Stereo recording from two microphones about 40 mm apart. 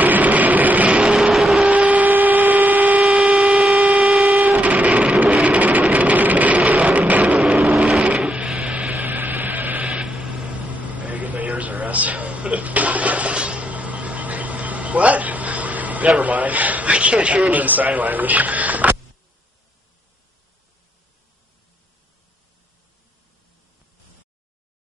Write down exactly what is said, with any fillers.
What? Never mind. I can't hear any sign language.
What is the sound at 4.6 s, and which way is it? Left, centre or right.
Vehicle, right.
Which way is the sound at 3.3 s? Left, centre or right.
Centre.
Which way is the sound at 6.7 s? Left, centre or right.
Right.